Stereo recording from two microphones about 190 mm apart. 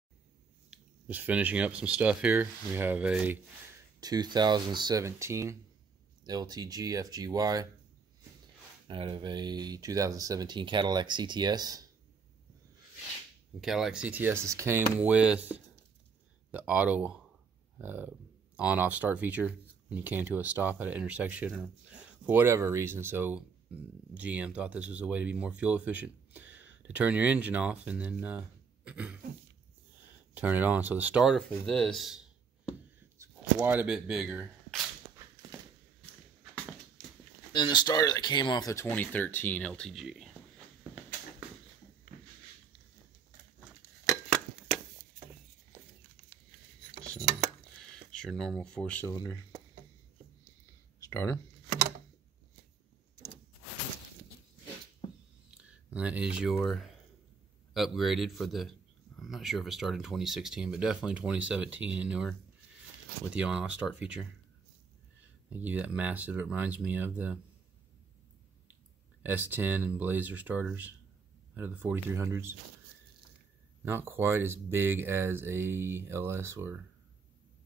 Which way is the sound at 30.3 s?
10° right (ahead or behind).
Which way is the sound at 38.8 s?
10° left (ahead or behind).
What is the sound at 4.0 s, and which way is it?
Speech, 20° right (ahead or behind).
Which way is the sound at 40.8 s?
10° right (ahead or behind).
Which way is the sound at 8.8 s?
25° right (ahead or behind).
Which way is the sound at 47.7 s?
5° left (ahead or behind).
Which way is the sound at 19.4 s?
10° right (ahead or behind).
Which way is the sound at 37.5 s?
20° left (ahead or behind).